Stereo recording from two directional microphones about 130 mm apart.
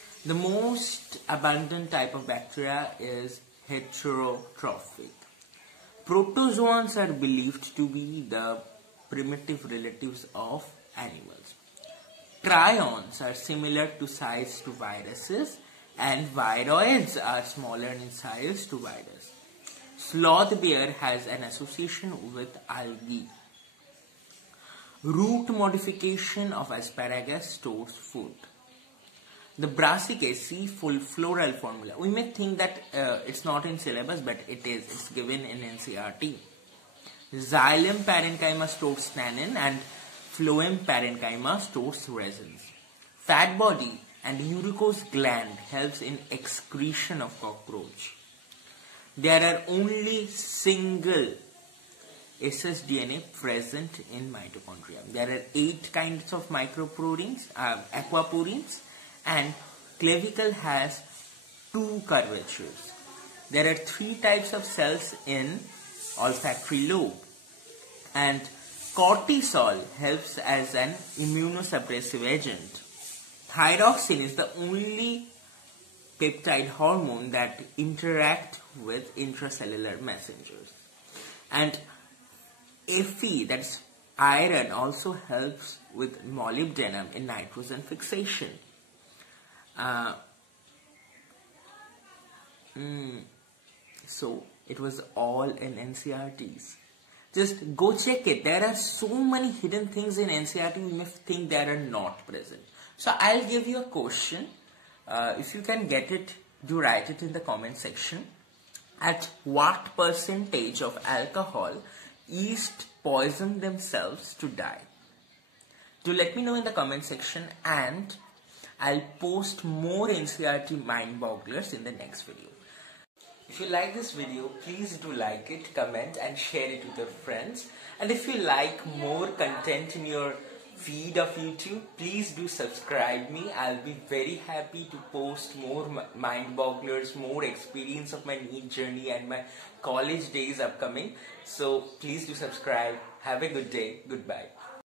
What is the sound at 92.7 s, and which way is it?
A woman's voice, 25° left (ahead or behind).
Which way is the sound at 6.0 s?
25° left (ahead or behind).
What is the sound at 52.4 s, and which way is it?
A man's voice, 20° left (ahead or behind).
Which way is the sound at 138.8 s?
25° left (ahead or behind).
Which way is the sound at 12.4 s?
25° left (ahead or behind).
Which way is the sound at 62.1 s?
20° left (ahead or behind).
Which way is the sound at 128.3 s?
20° left (ahead or behind).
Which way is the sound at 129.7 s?
20° left (ahead or behind).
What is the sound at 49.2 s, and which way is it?
A man's voice, 25° left (ahead or behind).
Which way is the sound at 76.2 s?
20° left (ahead or behind).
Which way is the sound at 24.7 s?
20° left (ahead or behind).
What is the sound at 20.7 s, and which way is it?
Speech, 25° left (ahead or behind).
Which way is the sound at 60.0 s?
20° left (ahead or behind).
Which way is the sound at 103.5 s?
25° left (ahead or behind).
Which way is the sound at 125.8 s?
20° left (ahead or behind).